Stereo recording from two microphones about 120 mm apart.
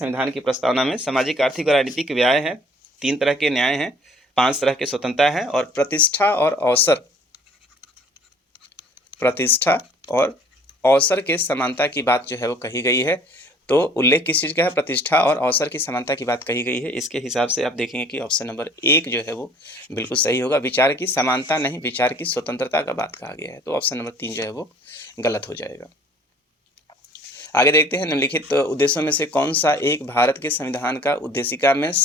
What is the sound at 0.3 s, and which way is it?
Speech, centre (ahead or behind).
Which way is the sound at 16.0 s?
20° left (ahead or behind).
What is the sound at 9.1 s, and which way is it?
Speech, 15° left (ahead or behind).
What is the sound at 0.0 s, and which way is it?
Speech, 15° right (ahead or behind).